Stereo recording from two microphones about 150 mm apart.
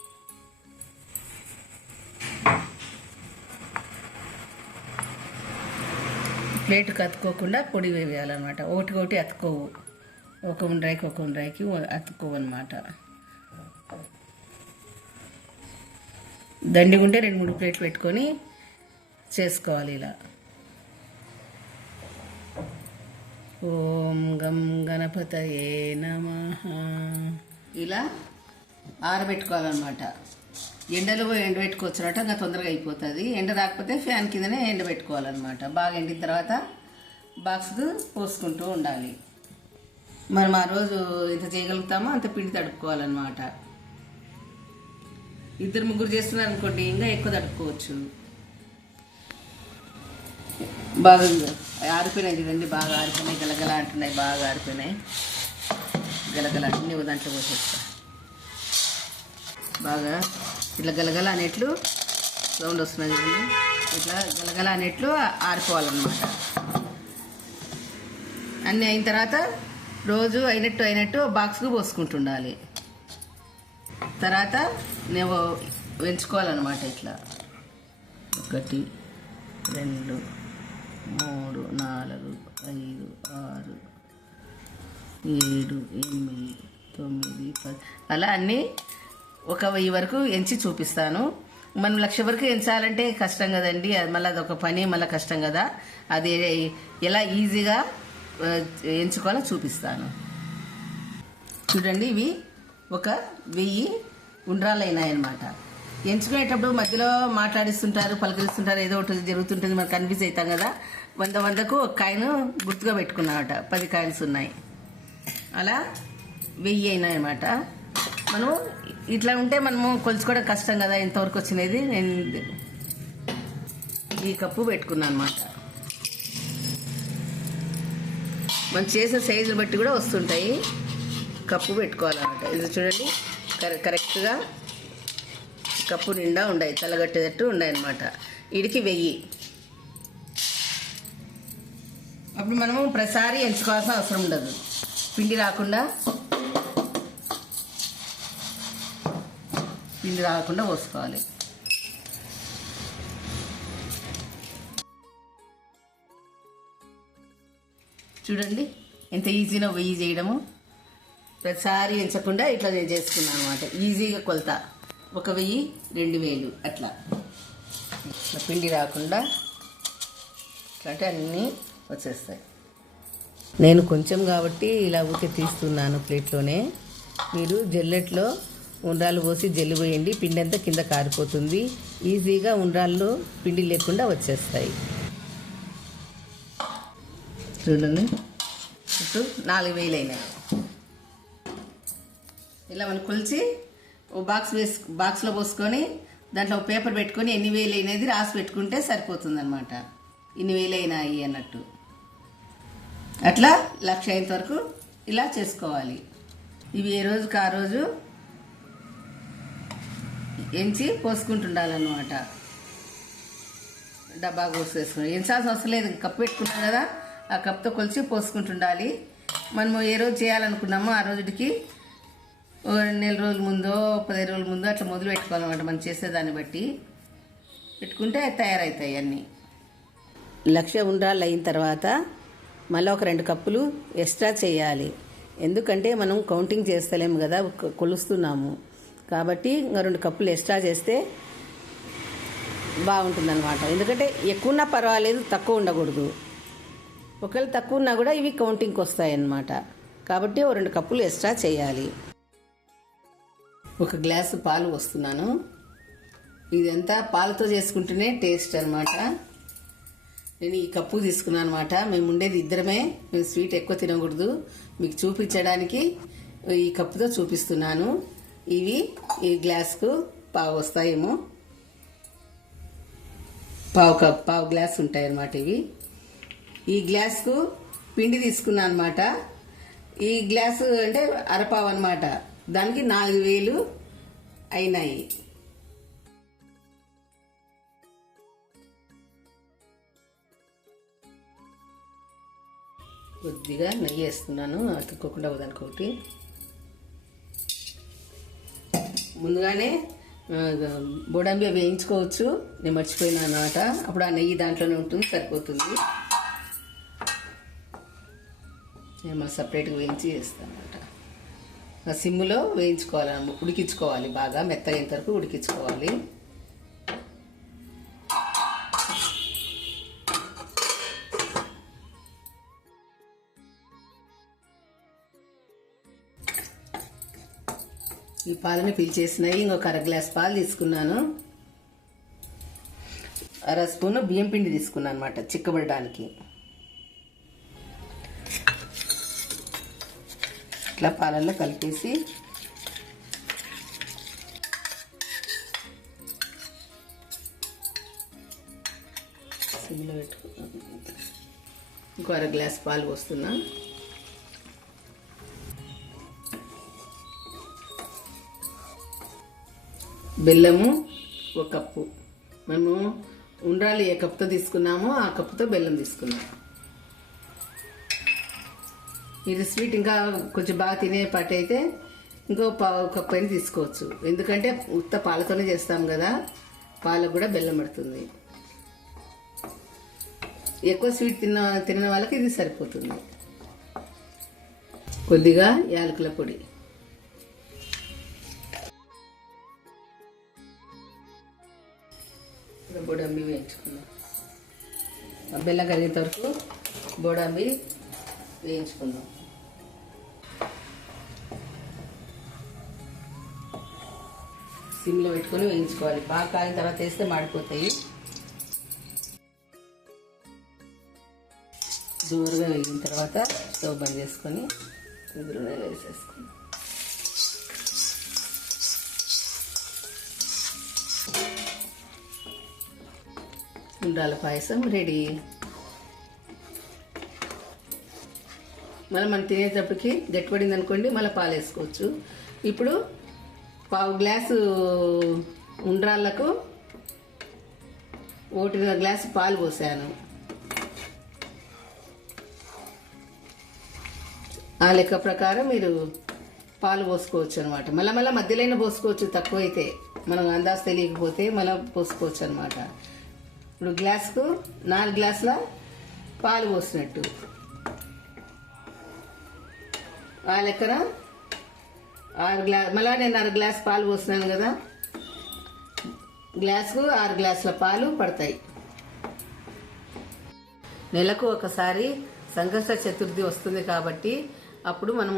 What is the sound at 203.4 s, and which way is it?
Speech, centre (ahead or behind).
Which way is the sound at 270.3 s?
65° left (ahead or behind).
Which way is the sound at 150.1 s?
10° left (ahead or behind).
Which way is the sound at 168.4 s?
Centre (ahead or behind).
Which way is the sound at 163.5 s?
15° right (ahead or behind).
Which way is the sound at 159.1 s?
10° left (ahead or behind).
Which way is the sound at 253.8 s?
55° left (ahead or behind).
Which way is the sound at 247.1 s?
10° right (ahead or behind).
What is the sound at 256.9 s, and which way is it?
Speech, 20° left (ahead or behind).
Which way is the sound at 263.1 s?
50° left (ahead or behind).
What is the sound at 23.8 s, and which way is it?
Mantra, 75° right (ahead or behind).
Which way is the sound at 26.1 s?
80° right.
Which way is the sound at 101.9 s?
25° right (ahead or behind).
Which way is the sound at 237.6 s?
15° right (ahead or behind).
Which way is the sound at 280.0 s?
85° left.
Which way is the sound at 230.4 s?
15° right (ahead or behind).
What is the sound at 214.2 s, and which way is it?
Mantra, centre (ahead or behind).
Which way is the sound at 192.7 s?
Centre (ahead or behind).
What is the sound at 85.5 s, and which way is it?
Speech, centre (ahead or behind).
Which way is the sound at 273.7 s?
65° left (ahead or behind).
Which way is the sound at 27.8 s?
Centre (ahead or behind).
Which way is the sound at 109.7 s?
25° right (ahead or behind).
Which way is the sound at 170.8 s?
5° right (ahead or behind).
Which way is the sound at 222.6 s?
5° right (ahead or behind).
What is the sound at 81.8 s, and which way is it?
Speech, centre (ahead or behind).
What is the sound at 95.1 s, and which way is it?
A woman's voice, 5° right (ahead or behind).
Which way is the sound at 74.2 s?
5° right (ahead or behind).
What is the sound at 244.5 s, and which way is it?
A woman's voice, 10° right (ahead or behind).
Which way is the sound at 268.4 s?
55° left (ahead or behind).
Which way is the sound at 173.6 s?
15° right (ahead or behind).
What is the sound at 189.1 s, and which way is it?
Speech, centre (ahead or behind).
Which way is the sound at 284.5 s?
60° left (ahead or behind).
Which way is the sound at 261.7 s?
50° left (ahead or behind).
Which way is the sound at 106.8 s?
25° right (ahead or behind).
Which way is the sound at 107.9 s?
10° right (ahead or behind).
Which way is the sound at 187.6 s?
Centre (ahead or behind).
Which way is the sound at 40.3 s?
25° right (ahead or behind).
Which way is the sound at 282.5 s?
60° left (ahead or behind).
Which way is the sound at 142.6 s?
20° right (ahead or behind).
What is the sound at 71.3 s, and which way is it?
Speech, centre (ahead or behind).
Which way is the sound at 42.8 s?
35° right (ahead or behind).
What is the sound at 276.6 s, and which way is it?
Speech, 75° left (ahead or behind).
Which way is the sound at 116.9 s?
15° right (ahead or behind).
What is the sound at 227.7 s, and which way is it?
Mantra, centre (ahead or behind).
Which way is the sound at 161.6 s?
20° right (ahead or behind).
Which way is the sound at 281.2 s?
75° left (ahead or behind).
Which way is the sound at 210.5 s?
Centre (ahead or behind).